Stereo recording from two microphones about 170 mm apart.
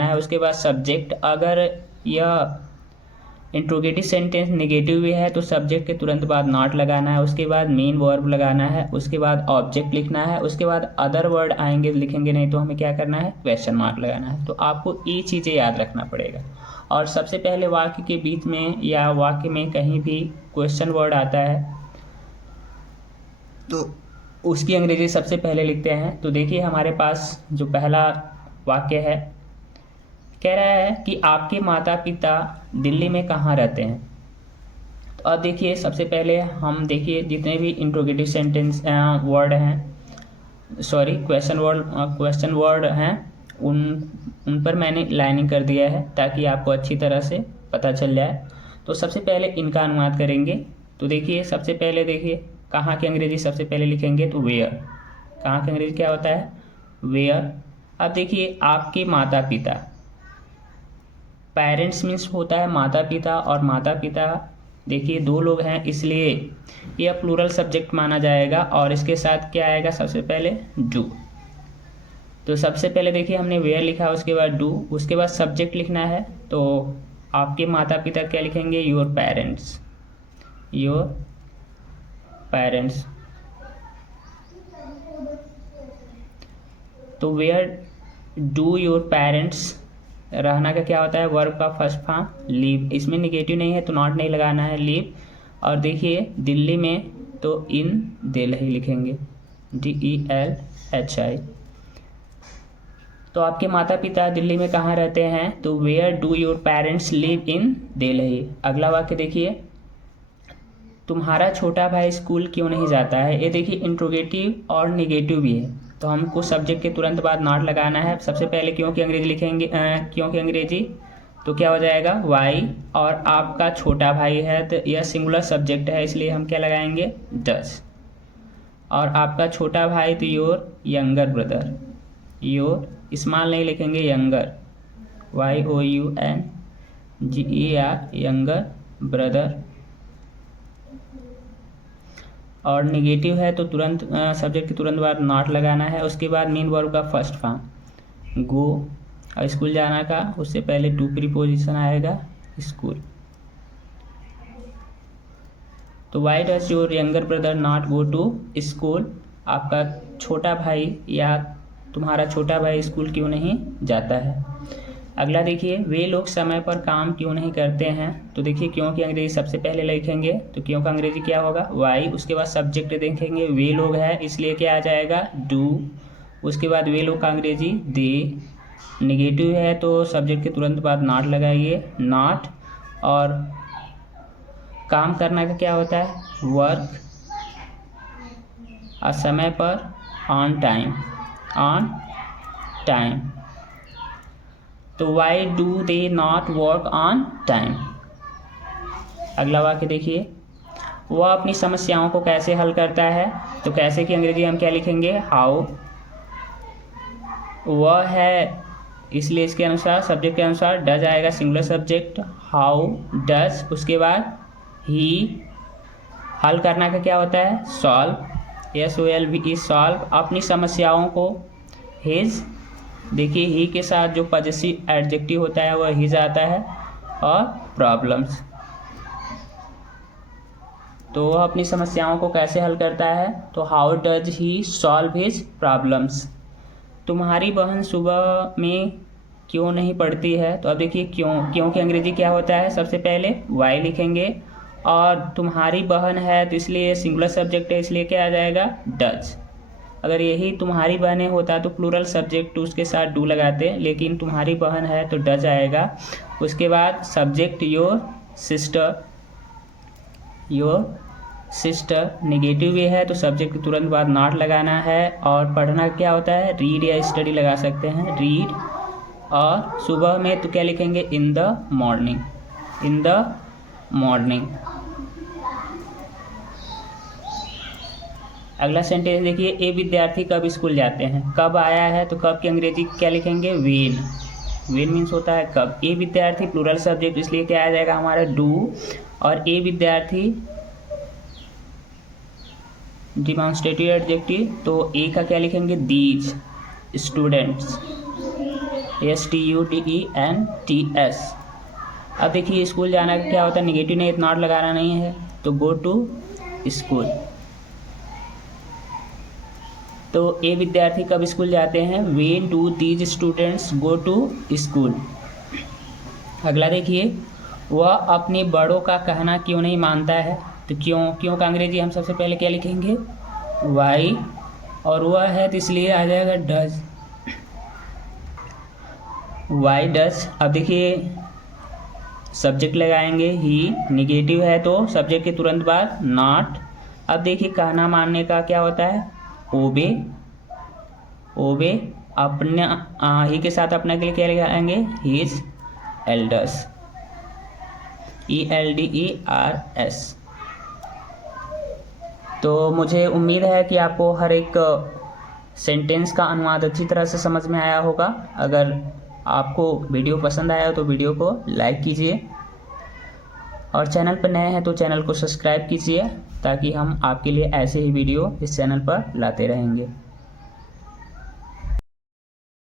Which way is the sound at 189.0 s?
40° right (ahead or behind).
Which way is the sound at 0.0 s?
35° right (ahead or behind).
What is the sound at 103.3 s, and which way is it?
Speech, 30° right (ahead or behind).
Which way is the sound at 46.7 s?
40° right (ahead or behind).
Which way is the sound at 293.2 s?
35° right (ahead or behind).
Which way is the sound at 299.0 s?
40° right (ahead or behind).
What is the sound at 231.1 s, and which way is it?
Speech, 45° right (ahead or behind).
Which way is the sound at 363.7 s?
20° right (ahead or behind).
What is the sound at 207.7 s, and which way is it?
Speech, 45° right (ahead or behind).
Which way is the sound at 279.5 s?
40° right (ahead or behind).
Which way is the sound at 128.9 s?
40° right (ahead or behind).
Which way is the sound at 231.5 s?
25° right (ahead or behind).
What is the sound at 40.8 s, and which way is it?
Speech, 40° right (ahead or behind).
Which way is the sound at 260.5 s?
45° right (ahead or behind).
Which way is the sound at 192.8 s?
35° right (ahead or behind).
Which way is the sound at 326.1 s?
40° right (ahead or behind).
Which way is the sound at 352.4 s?
25° right (ahead or behind).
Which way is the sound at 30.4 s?
40° right (ahead or behind).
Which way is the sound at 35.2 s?
35° right (ahead or behind).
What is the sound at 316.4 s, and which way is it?
A man's voice, 35° right (ahead or behind).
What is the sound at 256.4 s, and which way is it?
Speech, 45° right (ahead or behind).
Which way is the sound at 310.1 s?
40° right (ahead or behind).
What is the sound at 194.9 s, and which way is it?
Speech, 45° right (ahead or behind).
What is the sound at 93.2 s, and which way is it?
Speech, 40° right (ahead or behind).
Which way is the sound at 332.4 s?
40° right (ahead or behind).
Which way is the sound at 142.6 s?
40° right (ahead or behind).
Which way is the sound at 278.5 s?
40° right (ahead or behind).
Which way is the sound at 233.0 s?
25° right (ahead or behind).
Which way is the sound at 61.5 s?
45° right (ahead or behind).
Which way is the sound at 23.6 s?
40° right (ahead or behind).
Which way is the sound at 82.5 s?
40° right (ahead or behind).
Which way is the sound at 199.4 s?
35° right (ahead or behind).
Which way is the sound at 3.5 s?
35° right (ahead or behind).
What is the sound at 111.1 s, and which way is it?
Speech, 40° right (ahead or behind).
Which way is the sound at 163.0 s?
40° right (ahead or behind).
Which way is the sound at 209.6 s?
45° right (ahead or behind).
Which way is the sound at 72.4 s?
40° right (ahead or behind).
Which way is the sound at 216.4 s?
45° right (ahead or behind).